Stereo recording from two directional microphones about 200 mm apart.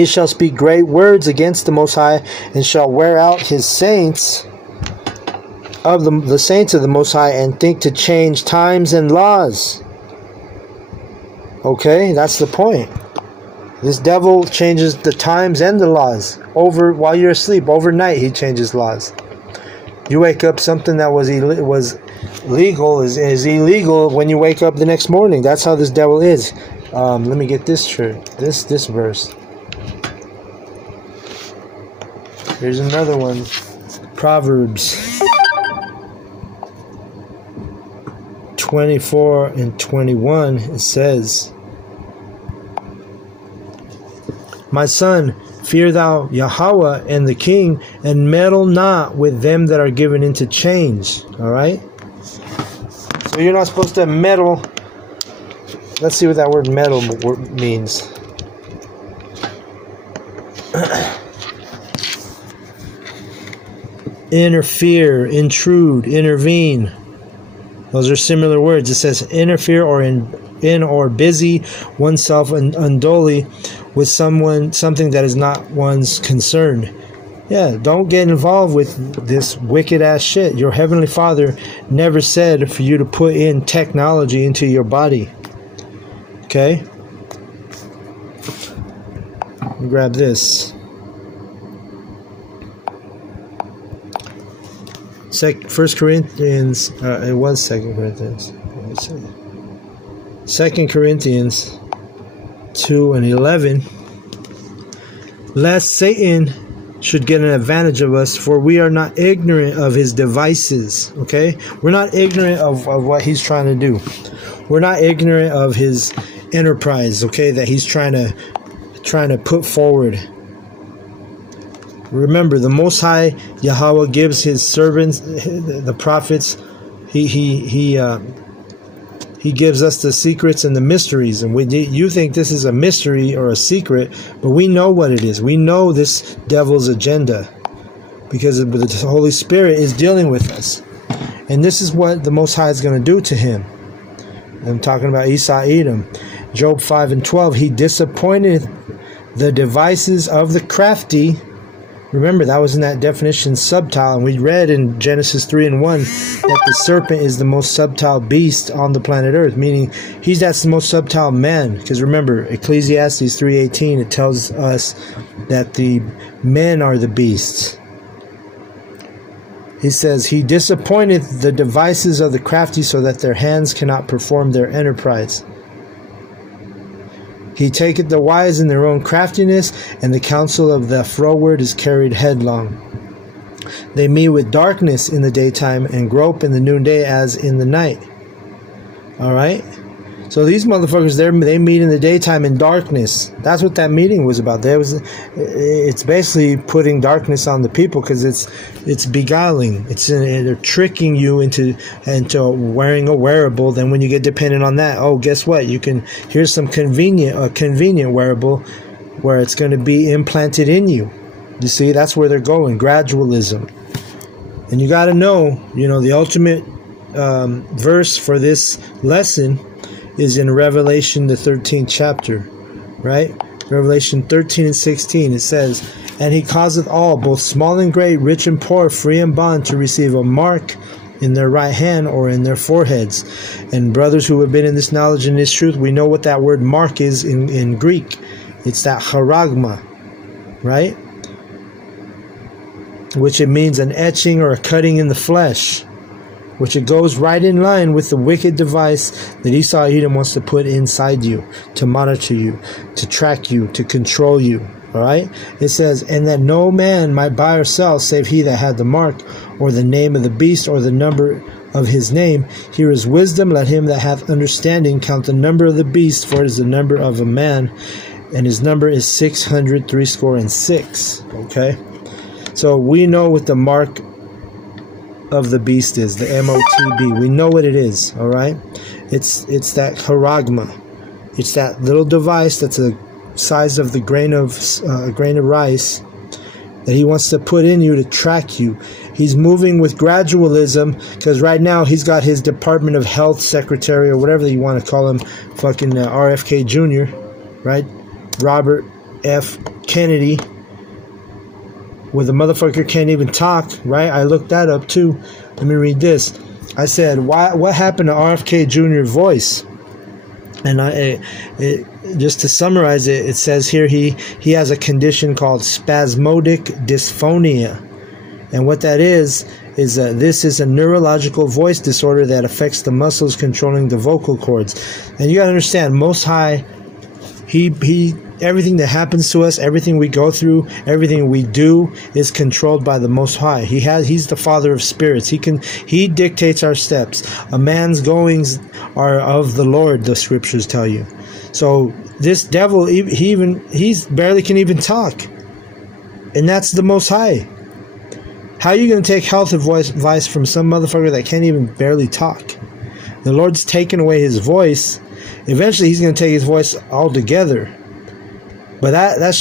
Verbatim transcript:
He shall speak great words against the Most High, and shall wear out his saints of the, the saints of the Most High, and think to change times and laws. Okay, that's the point. This devil changes the times and the laws. Over while you're asleep, overnight he changes laws. You wake up, something that was Ill- was legal is, is illegal when you wake up the next morning. That's how this devil is. Um, let me get this true. This this verse. Here's another one. Proverbs twenty-four and twenty-one. It says, My son, fear thou Yahweh and the king, and meddle not with them that are given into change. Alright? So you're not supposed to meddle. Let's see what that word meddle means. Interfere, intrude, intervene. Those are similar words. It says interfere or in, in or busy oneself unduly with someone, something that is not one's concern. Yeah, don't get involved with this wicked ass shit. Your Heavenly Father never said for you to put in technology into your body. Okay? Grab this. First Corinthians, uh, it was Second Corinthians. Let me see. Second Corinthians two and eleven. Lest Satan should get an advantage of us, for we are not ignorant of his devices. Okay, we're not ignorant of, of what he's trying to do. We're not ignorant of his enterprise. Okay, that he's trying to trying to put forward. Remember, the Most High Yahweh gives his servants, the prophets, he he he uh, he gives us the secrets and the mysteries. And we you think this is a mystery or a secret, but we know what it is. We know this devil's agenda because the Holy Spirit is dealing with us, and this is what the Most High is going to do to him. I'm talking about Esau Edom. Job five and twelve. He disappointed the devices of the crafty. Remember, that was in that definition subtile, and we read in Genesis three and one that the serpent is the most subtile beast on the planet Earth, meaning he's that's the most subtile man. Because remember, Ecclesiastes three eighteen, it tells us that the men are the beasts. He says, he disappointed the devices of the crafty so that their hands cannot perform their enterprise. He taketh the wise in their own craftiness, and the counsel of the froward is carried headlong. They meet with darkness in the daytime, and grope in the noonday as in the night. All right? So these motherfuckers, they they meet in the daytime in darkness. That's what that meeting was about. There was, it's basically putting darkness on the people because it's it's beguiling. It's they're tricking you into into wearing a wearable. Then when you get dependent on that, oh, guess what? You can here's some convenient a convenient wearable where it's going to be implanted in you. You see, that's where they're going. Gradualism, and you got to know, you know, the ultimate um, verse for this lesson is in Revelation, the thirteenth chapter, right? Revelation thirteen and sixteen, it says, "And he causeth all, both small and great, rich and poor, free and bond, to receive a mark in their right hand or in their foreheads." And brothers who have been in this knowledge and this truth, we know what that word mark is in, in Greek. It's that charagma, right? Which it means an etching or a cutting in the flesh, which it goes right in line with the wicked device that Esau Edom wants to put inside you, to monitor you, to track you, to control you. All right? It says, "And that no man might buy or sell save he that had the mark, or the name of the beast, or the number of his name. Here is wisdom. Let him that hath understanding count the number of the beast, for it is the number of a man, and his number is six hundred threescore and six." Okay? So we know what the mark of the beast is, the M O T B. We know what it is, all right? It's it's that charagma. It's that little device that's the size of the grain of uh, grain of rice that he wants to put in you to track you. He's moving with gradualism because right now he's got his Department of Health secretary, or whatever you want to call him, fucking uh, R F K Junior, right? Robert F. Kennedy, where the motherfucker can't even talk, right? I looked that up too. Let me read this. I said, "Why? What happened to R F K Junior's voice?" And I, it, it, just to summarize it, it says here he he has a condition called spasmodic dysphonia, and what that is is that this is a neurological voice disorder that affects the muscles controlling the vocal cords. And you gotta understand, Most High, he he. everything that happens to us, everything we go through, everything we do is controlled by the Most High. He has, he's the Father of spirits. He can, he dictates our steps. A man's goings are of the Lord, the scriptures tell you. So this devil, he even, he's barely can even talk. And that's the Most High. How are you going to take health advice from some motherfucker that can't even barely talk? The Lord's taken away his voice. Eventually he's going to take his voice altogether. But that that's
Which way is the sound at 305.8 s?
5° left (ahead or behind).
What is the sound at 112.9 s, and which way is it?
Speech, 65° left (ahead or behind).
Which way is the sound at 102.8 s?
20° left (ahead or behind).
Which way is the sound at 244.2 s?
20° left (ahead or behind).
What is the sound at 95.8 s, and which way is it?
Speech, 15° left (ahead or behind).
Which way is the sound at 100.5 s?
25° left (ahead or behind).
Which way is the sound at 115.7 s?
20° left (ahead or behind).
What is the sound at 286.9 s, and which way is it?
Speech, 20° left (ahead or behind).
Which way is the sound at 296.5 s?
5° left (ahead or behind).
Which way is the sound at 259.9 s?
20° left (ahead or behind).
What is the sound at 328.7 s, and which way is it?
Speech, 20° left (ahead or behind).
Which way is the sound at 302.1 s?
10° left (ahead or behind).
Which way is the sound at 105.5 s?
10° left (ahead or behind).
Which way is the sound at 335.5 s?
5° left (ahead or behind).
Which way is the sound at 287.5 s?
15° left (ahead or behind).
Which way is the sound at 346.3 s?
15° left (ahead or behind).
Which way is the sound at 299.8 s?
10° left (ahead or behind).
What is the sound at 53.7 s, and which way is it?
Speech, 30° left (ahead or behind).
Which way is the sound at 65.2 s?
5° left (ahead or behind).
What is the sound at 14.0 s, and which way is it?
Speech, 20° left (ahead or behind).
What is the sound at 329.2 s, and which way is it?
Speech, centre (ahead or behind).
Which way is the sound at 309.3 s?
20° left (ahead or behind).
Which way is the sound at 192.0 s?
20° left (ahead or behind).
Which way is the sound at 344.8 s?
20° left (ahead or behind).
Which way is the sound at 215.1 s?
25° left (ahead or behind).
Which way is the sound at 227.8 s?
15° left (ahead or behind).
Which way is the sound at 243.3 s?
10° left (ahead or behind).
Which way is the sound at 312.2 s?
Centre (ahead or behind).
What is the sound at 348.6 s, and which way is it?
A man's voice, 10° left (ahead or behind).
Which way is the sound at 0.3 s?
15° left (ahead or behind).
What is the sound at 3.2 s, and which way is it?
Speech, 35° left (ahead or behind).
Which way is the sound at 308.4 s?
5° left (ahead or behind).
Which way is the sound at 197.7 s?
10° left (ahead or behind).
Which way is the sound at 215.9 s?
30° left (ahead or behind).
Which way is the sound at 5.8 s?
20° left (ahead or behind).